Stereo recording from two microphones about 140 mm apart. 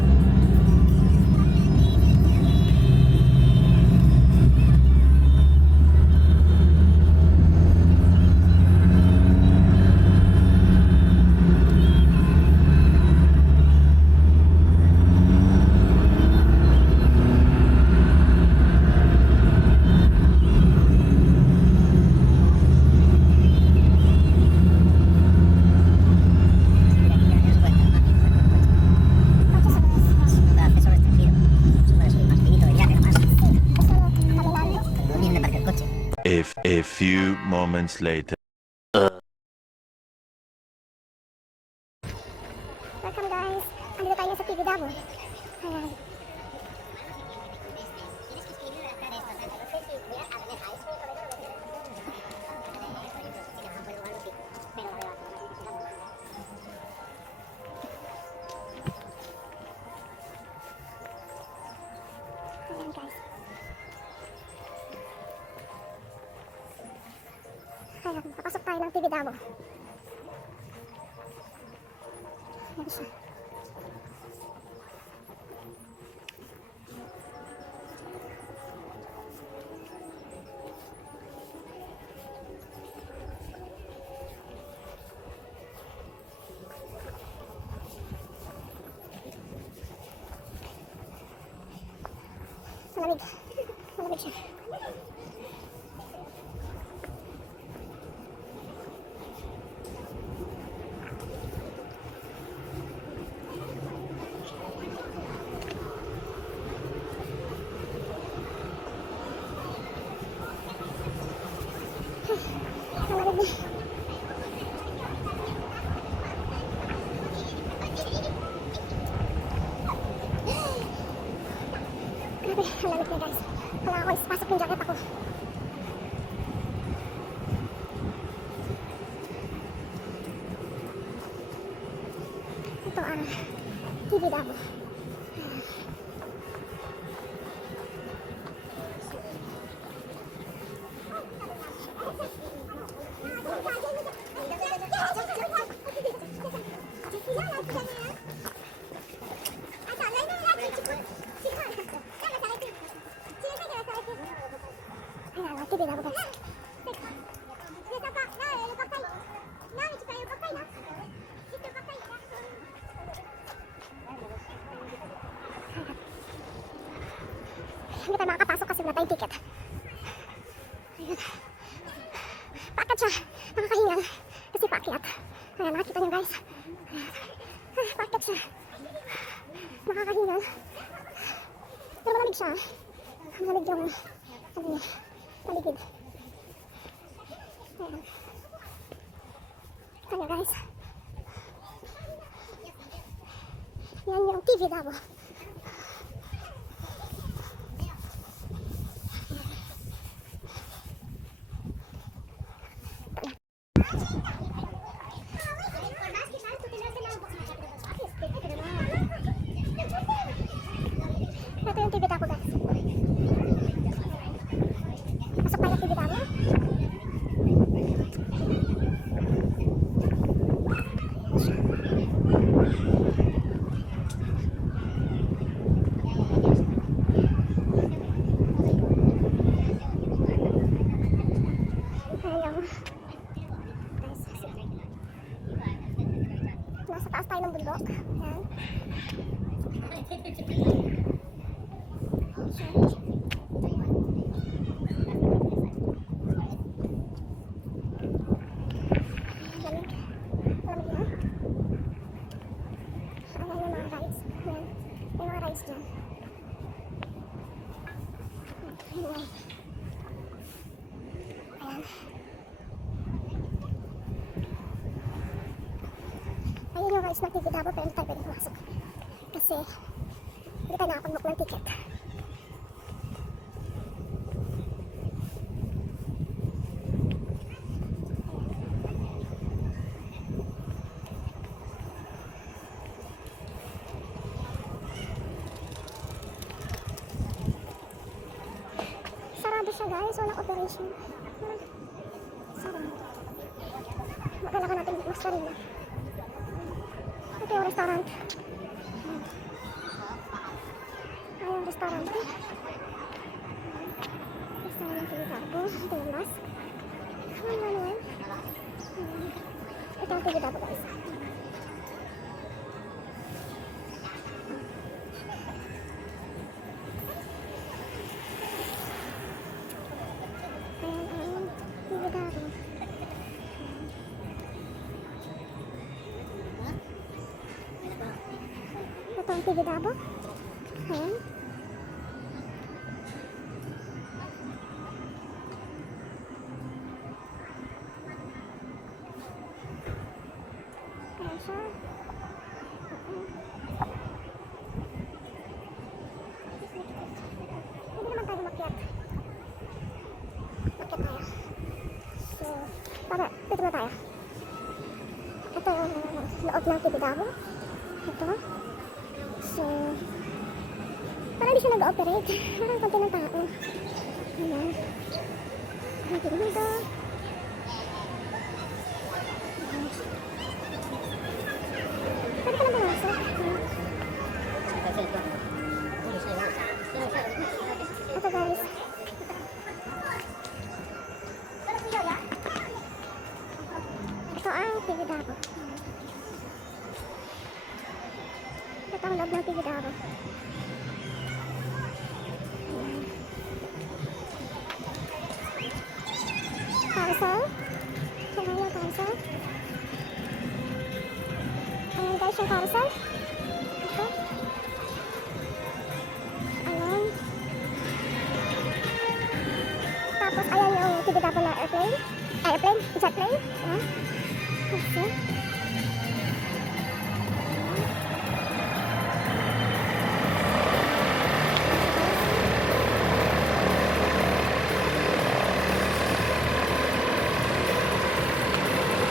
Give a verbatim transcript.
If a few moments later. Welcome guys. Andito tayo sa Tibidabo. Ayan. Ayan guys. Ayan, papasok tayo ng Tibidabo. Ayan siya. Malamig. Malamig siya. Grabe, ang lamig na guys. Wala ako ispasok yung jacket ako. Ito ang Tibidabo. Tibidabo guys. Hindi tayo makakapasok kasi wala tayong ticket. Ayun. Paakyat siya. Nakakahingal. Kasi paakyat. Ayan, nakakita nyo guys. Ayan. Paakyat siya. Nakakahingal. Pero malamig siya. Malamig yung ano niya. Paligid. Ayan. Kita nyo guys. Yan yung Tibidabo. Ito yung Tibidabo guys. Pasok tayo ng Tibidabo. Nasa taas tayo ng bundok. Ayan. Guys, nag-ticket ako pero hindi tayo pwede pumasok kasi hindi tayo nakapag-book ng ticket. Sarado siya guys, walang operation. Sarado. Magkala ka natin mas rin na. Ito yung restaurant. Ito yung restaurant. Restaurant ng Tibidabo. Ito yung mas. Ano ano yan? Ito yung Tibidabo guys. Ayan ang Tibidabo. Ito ang Tibidabo. Ayan. Ayan siya. Hindi naman tayo makyat. Makyat tayo. So, para, dito na tayo. Ito yung loob ng Tibidabo. Ito. So, parang di siya nag-ooperate. Parang konti ng tao. Ayan. Konti dito. Pwede ka na pumasok. Ito guys. Ito ang Tibidabo. Ito ang loob ng Tibidabo. Carousel. Ito nga yung carousel. Ayan guys yung carousel. Ito. Ayan. Tapos ayan yung Tibidabo na airplane. Airplane? Jet plane. Ayan. Okay.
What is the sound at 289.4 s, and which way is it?
Speech, 15° right (ahead or behind).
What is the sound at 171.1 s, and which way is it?
Speech, centre (ahead or behind).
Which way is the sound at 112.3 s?
20° left (ahead or behind).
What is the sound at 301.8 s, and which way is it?
Speech, centre (ahead or behind).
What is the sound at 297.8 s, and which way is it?
Speech, centre (ahead or behind).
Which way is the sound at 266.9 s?
25° left (ahead or behind).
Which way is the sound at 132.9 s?
5° left (ahead or behind).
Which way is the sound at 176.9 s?
10° left (ahead or behind).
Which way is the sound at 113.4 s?
25° left (ahead or behind).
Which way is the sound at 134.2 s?
25° left (ahead or behind).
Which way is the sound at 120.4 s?
20° right (ahead or behind).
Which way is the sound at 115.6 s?
5° left (ahead or behind).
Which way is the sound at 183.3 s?
15° left (ahead or behind).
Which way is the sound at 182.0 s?
25° left (ahead or behind).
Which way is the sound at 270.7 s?
20° left (ahead or behind).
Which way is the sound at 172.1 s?
Centre (ahead or behind).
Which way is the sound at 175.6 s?
5° left (ahead or behind).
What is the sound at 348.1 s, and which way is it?
Chatter, 15° left (ahead or behind).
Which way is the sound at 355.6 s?
25° left (ahead or behind).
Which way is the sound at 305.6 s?
20° left (ahead or behind).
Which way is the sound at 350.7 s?
30° left (ahead or behind).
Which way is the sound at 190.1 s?
10° left (ahead or behind).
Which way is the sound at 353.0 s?
15° left (ahead or behind).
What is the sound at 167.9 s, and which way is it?
Speech, centre (ahead or behind).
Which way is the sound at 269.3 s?
25° left (ahead or behind).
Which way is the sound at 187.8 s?
30° left (ahead or behind).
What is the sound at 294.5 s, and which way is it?
Speech, centre (ahead or behind).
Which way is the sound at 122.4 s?
5° left (ahead or behind).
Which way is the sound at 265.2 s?
5° right (ahead or behind).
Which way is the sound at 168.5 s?
10° left (ahead or behind).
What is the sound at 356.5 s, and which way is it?
Speech, 20° left (ahead or behind).